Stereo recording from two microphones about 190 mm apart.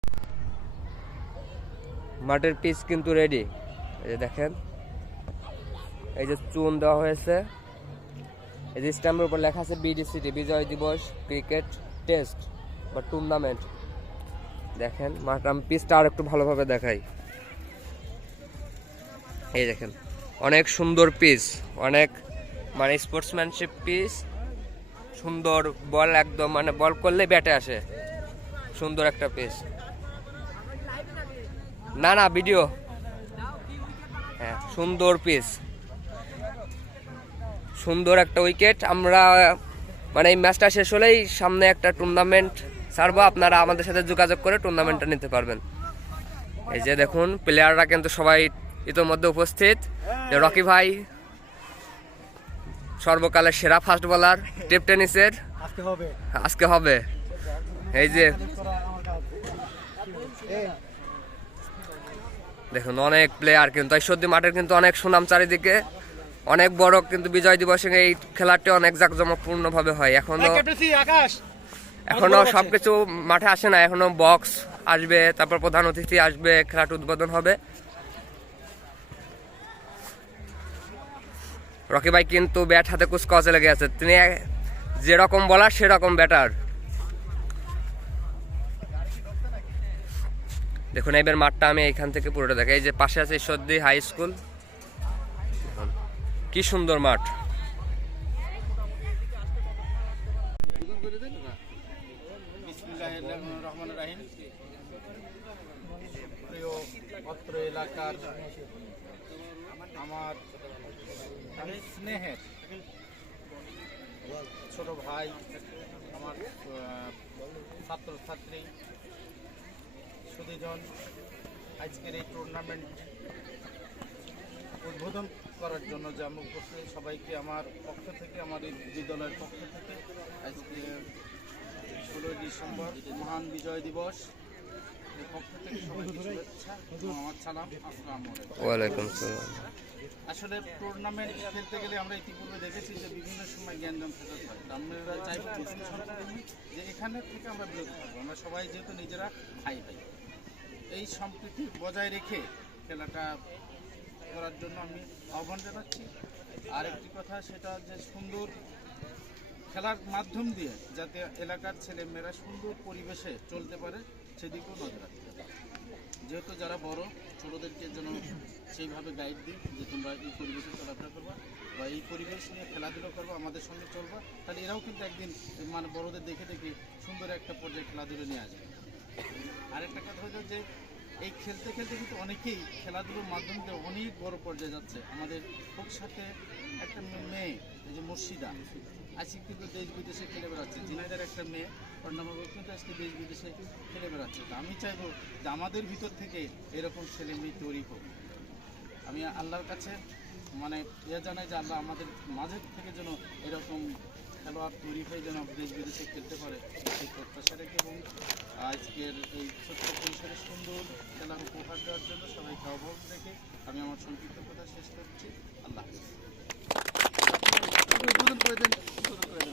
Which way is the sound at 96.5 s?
Centre (ahead or behind).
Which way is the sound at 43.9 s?
5° left (ahead or behind).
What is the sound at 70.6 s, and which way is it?
Speech, 50° left (ahead or behind).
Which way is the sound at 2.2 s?
5° left (ahead or behind).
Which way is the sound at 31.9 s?
5° left (ahead or behind).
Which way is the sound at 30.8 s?
15° left (ahead or behind).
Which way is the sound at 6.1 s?
10° right (ahead or behind).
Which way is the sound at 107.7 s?
25° left (ahead or behind).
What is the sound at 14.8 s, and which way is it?
Speech, 15° left (ahead or behind).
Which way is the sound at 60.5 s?
40° right (ahead or behind).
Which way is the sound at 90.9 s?
Centre (ahead or behind).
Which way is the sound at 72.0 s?
5° left (ahead or behind).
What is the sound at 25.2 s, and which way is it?
A man's voice, 5° left (ahead or behind).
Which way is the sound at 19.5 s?
Centre (ahead or behind).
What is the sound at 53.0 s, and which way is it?
Speech, centre (ahead or behind).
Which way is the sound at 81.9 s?
5° left (ahead or behind).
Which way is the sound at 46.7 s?
5° left (ahead or behind).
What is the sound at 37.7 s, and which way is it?
A man's voice, 10° left (ahead or behind).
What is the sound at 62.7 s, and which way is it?
Speech, 5° left (ahead or behind).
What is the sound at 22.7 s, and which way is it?
A man's voice, centre (ahead or behind).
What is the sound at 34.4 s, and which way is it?
A man's voice, centre (ahead or behind).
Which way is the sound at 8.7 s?
10° left (ahead or behind).